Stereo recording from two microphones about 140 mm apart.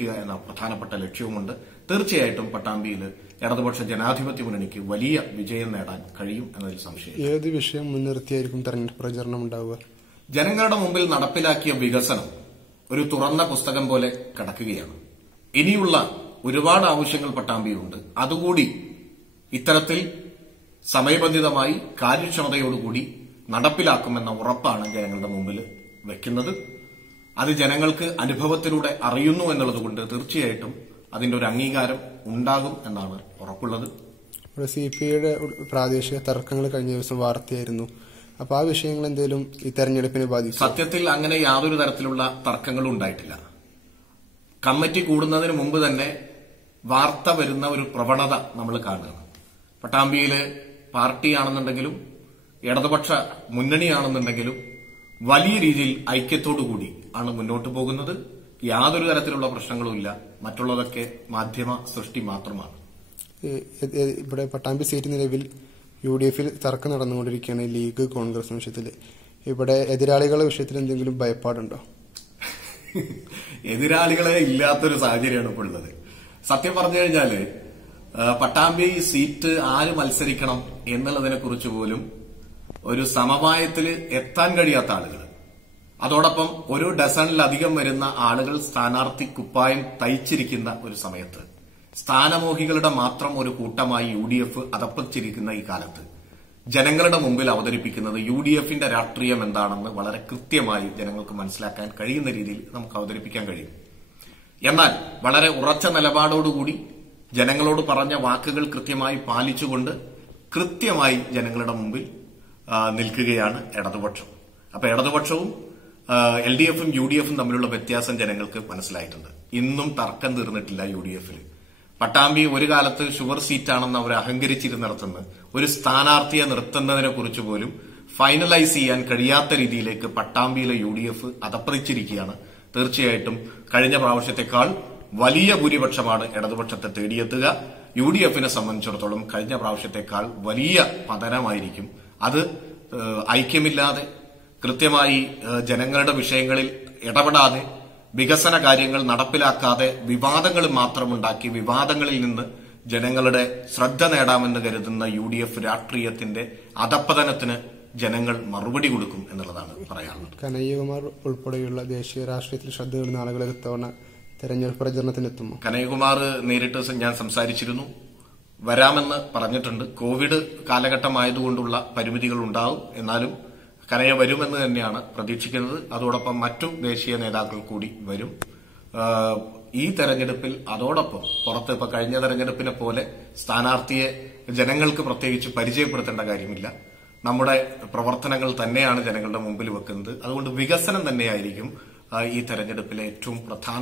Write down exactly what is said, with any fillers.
എന്ന പ്രധാനപ്പെട്ട ലക്ഷ്യവുമുണ്ട്. തീർച്ചയായിട്ടും പട്ടാമ്പിയിൽ ഇടതുപക്ഷ ജനാധിപത്യ മുന്നണിക്ക് വലിയ വിജയം നേടാൻ കഴിയും എന്നതിൽ സംശയം. ഏത് വിഷയം മുൻനിർത്തിയായിരിക്കും തെരഞ്ഞെടുപ്പ് പ്രചരണം ഉണ്ടാവുക? ജനങ്ങളുടെ മുമ്പിൽ നടപ്പിലാക്കിയ വികസനം ഒരു തുറന്ന പുസ്തകം പോലെ കിടക്കുകയാണ്. ഇനിയുള്ള ഒരുപാട് ആവശ്യങ്ങൾ പട്ടാമ്പിയിലുണ്ട്. അതുകൂടി ഇത്തരത്തിൽ സമയബന്ധിതമായി കാര്യക്ഷമതയോടുകൂടി നടപ്പിലാക്കുമെന്ന ഉറപ്പാണ് ജനങ്ങളുടെ മുമ്പിൽ വെക്കുന്നത്. അത് ജനങ്ങൾക്ക് അനുഭവത്തിലൂടെ അറിയുന്നു എന്നുള്ളതുകൊണ്ട് തീർച്ചയായിട്ടും അതിന്റെ ഒരു അംഗീകാരം ഉണ്ടാകും എന്നാണ് ഉറപ്പുള്ളത്. സി പി ഐയുടെ പ്രാദേശിക തർക്കങ്ങൾ കഴിഞ്ഞ ദിവസം വാർത്തയായിരുന്നു. അപ്പൊ ആ വിഷയങ്ങൾ എന്തെങ്കിലും ഈ തെരഞ്ഞെടുപ്പിനെ ബാധിക്കും? സത്യത്തിൽ അങ്ങനെ യാതൊരു തരത്തിലുള്ള തർക്കങ്ങളും ഉണ്ടായിട്ടില്ല. കമ്മിറ്റി കൂടുന്നതിന് മുമ്പ് തന്നെ വാർത്ത വരുന്ന ഒരു പ്രവണത നമ്മൾ കാണുകയാണ്. പട്ടാമ്പിയിലെ പാർട്ടിയാണെന്നുണ്ടെങ്കിലും ഇടതുപക്ഷ മുന്നണിയാണെന്നുണ്ടെങ്കിലും വലിയ രീതിയിൽ ഐക്യത്തോടുകൂടി ആണ് മുന്നോട്ട് പോകുന്നത്. യാതൊരു തരത്തിലുള്ള പ്രശ്നങ്ങളുമില്ല. മറ്റുള്ളതൊക്കെ മാധ്യമ സൃഷ്ടി മാത്രമാണ്. ഇവിടെ പട്ടാമ്പി സീറ്റ് നിലവിൽ യു ഡി എഫിൽ തർക്കം നടന്നുകൊണ്ടിരിക്കുകയാണ് ലീഗ് കോൺഗ്രസ് വിഷയത്തിൽ. ഇവിടെ എതിരാളികളുടെ വിഷയത്തിൽ എന്തെങ്കിലും ഭയപ്പാടുണ്ടോ? എതിരാളികളെ ഇല്ലാത്തൊരു സാഹചര്യമാണ് ഇപ്പോൾ ഉള്ളത്. സത്യം പറഞ്ഞു കഴിഞ്ഞാല് പട്ടാമ്പി സീറ്റ് ആര് മത്സരിക്കണം എന്നുള്ളതിനെ കുറിച്ച് പോലും ഒരു സമവായത്തിൽ എത്താൻ കഴിയാത്ത ആളുകൾ, അതോടൊപ്പം ഒരു ഡസണിലധികം വരുന്ന ആളുകൾ സ്ഥാനാർത്ഥി കുപ്പായം തയ്ച്ചിരിക്കുന്ന ഒരു സമയത്ത് സ്ഥാനമോഹികളുടെ മാത്രം ഒരു കൂട്ടമായി യു ഡി എഫ് അതപ്പച്ചിരിക്കുന്ന ഈ കാലത്ത് ജനങ്ങളുടെ മുമ്പിൽ അവതരിപ്പിക്കുന്നത് യു ഡി എഫിന്റെ രാഷ്ട്രീയം എന്താണെന്ന് വളരെ കൃത്യമായി ജനങ്ങൾക്ക് മനസ്സിലാക്കാൻ കഴിയുന്ന രീതിയിൽ നമുക്ക് അവതരിപ്പിക്കാൻ കഴിയും. എന്നാൽ വളരെ ഉറച്ച നിലപാടോടുകൂടി ജനങ്ങളോട് പറഞ്ഞ വാക്കുകൾ കൃത്യമായി പാലിച്ചുകൊണ്ട് കൃത്യമായി ജനങ്ങളുടെ മുമ്പിൽ നിൽക്കുകയാണ് ഇടതുപക്ഷം. അപ്പൊ ഇടതുപക്ഷവും എൽ ഡി എഫും യു ഡി എഫും തമ്മിലുള്ള വ്യത്യാസം ജനങ്ങൾക്ക് മനസ്സിലായിട്ടുണ്ട്. ഇന്നും തർക്കം തീർന്നിട്ടില്ല യു ഡി എഫിൽ. പട്ടാമ്പി ഒരു കാലത്ത് ഷുഗർ സീറ്റാണെന്ന് അവർ അഹങ്കരിച്ചിരുന്നിടത്തുനിന്ന് ഒരു സ്ഥാനാർത്ഥിയെ നിർത്തുന്നതിനെ കുറിച്ച് പോലും ഫൈനലൈസ് ചെയ്യാൻ കഴിയാത്ത രീതിയിലേക്ക് പട്ടാമ്പിയിലെ യു ഡി എഫ് അതപ്പതിച്ചിരിക്കുകയാണ്. തീർച്ചയായിട്ടും കഴിഞ്ഞ പ്രാവശ്യത്തെക്കാൾ വലിയ ഭൂരിപക്ഷമാണ് ഇടതുപക്ഷത്തെ തേടിയെത്തുക. യു ഡി എഫിനെ സംബന്ധിച്ചിടത്തോളം കഴിഞ്ഞ പ്രാവശ്യത്തെക്കാൾ വലിയ പതനമായിരിക്കും. അത് ഐക്യമില്ലാതെ കൃത്യമായി ജനങ്ങളുടെ വിഷയങ്ങളിൽ ഇടപെടാതെ വികസന കാര്യങ്ങൾ നടപ്പിലാക്കാതെ വിവാദങ്ങൾ മാത്രമുണ്ടാക്കി വിവാദങ്ങളിൽ നിന്ന് ജനങ്ങളുടെ ശ്രദ്ധ നേടാമെന്ന് കരുതുന്ന യു ഡി എഫ് രാഷ്ട്രീയത്തിന്റെ അധപ്പതനത്തിന് ജനങ്ങൾ മറുപടി കൊടുക്കും എന്നുള്ളതാണ് പറയാനുള്ളത്. കനയ്യകുമാർ ഉൾപ്പെടെയുള്ള ദേശീയ രാഷ്ട്രീയത്തിൽ ശ്രദ്ധ നേടുന്ന ആളുകളെ ഇത്തവണ തെരഞ്ഞെടുപ്പ് പ്രചരണത്തിനെത്തുമോ? കനയ്യകുമാർ നേരിട്ട് ഞാൻ സംസാരിച്ചിരുന്നു. വരാമെന്ന് പറഞ്ഞിട്ടുണ്ട്. കോവിഡ് കാലഘട്ടമായതുകൊണ്ടുള്ള പരിമിതികൾ ഉണ്ടാവും. എന്നാലും കനയ്യ വരുമെന്ന് തന്നെയാണ് പ്രതീക്ഷിക്കുന്നത്. അതോടൊപ്പം മറ്റു ദേശീയ നേതാക്കൾ കൂടി വരും ഈ തെരഞ്ഞെടുപ്പിൽ. അതോടൊപ്പം പുറത്ത് ഇപ്പൊ കഴിഞ്ഞ തെരഞ്ഞെടുപ്പിനെ പോലെ സ്ഥാനാർത്ഥിയെ ജനങ്ങൾക്ക് പ്രത്യേകിച്ച് പരിചയപ്പെടുത്തേണ്ട കാര്യമില്ല. നമ്മുടെ പ്രവർത്തനങ്ങൾ തന്നെയാണ് ജനങ്ങളുടെ മുമ്പിൽ വെക്കുന്നത്. അതുകൊണ്ട് വികസനം തന്നെയായിരിക്കും ഈ തെരഞ്ഞെടുപ്പിലെ ഏറ്റവും പ്രധാന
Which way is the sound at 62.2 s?
15° right (ahead or behind).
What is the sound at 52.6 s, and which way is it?
A man's voice, 10° right (ahead or behind).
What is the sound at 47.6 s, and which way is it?
A man's voice, 10° right (ahead or behind).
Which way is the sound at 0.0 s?
15° right (ahead or behind).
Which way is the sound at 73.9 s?
15° right (ahead or behind).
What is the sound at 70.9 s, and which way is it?
A man's voice, 15° left (ahead or behind).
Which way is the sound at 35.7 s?
Centre (ahead or behind).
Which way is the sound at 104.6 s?
15° right (ahead or behind).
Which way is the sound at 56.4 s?
Centre (ahead or behind).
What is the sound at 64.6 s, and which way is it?
A man's voice, 5° left (ahead or behind).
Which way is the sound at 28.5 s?
15° right (ahead or behind).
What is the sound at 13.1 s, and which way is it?
A man's voice, 15° right (ahead or behind).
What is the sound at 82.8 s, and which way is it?
Speech, 10° right (ahead or behind).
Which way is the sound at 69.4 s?
5° left (ahead or behind).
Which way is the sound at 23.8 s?
10° right (ahead or behind).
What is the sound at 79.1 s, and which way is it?
Speech, 15° right (ahead or behind).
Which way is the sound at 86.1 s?
15° right (ahead or behind).